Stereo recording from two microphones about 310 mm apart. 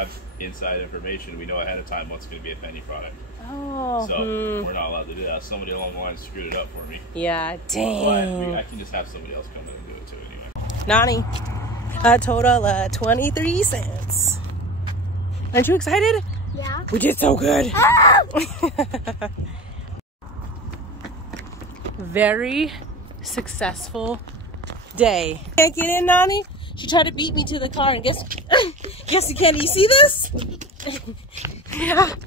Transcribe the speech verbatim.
inside information. We know ahead of time what's going to be a penny product. Oh. So hmm. we're not allowed to do that. Somebody along the line screwed it up for me. Yeah, dang. But we, I can just have somebody else come in and do it too anyway. Nani, a total of twenty-three cents. Aren't you excited? Yeah. We did so good. Ah! Very successful day. Can't get in, Nani? She tried to beat me to the car and guess, guess you can't. You see this? Yeah.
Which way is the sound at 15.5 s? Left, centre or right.
Centre.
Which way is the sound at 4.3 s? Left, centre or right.
Centre.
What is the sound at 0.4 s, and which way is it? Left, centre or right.
Speech, left.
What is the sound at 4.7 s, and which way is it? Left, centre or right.
Speech, left.